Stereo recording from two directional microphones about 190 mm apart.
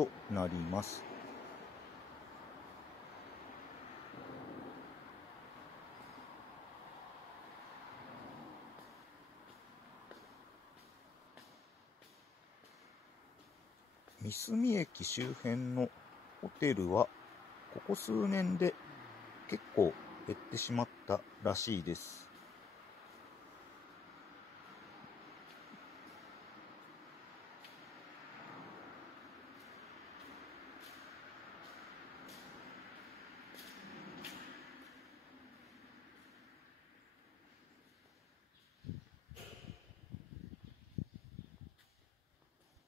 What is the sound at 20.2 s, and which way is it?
Speech, 15° left (ahead or behind).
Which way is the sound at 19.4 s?
15° left (ahead or behind).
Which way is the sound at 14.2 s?
15° left (ahead or behind).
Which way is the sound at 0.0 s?
15° left (ahead or behind).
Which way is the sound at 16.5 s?
15° left (ahead or behind).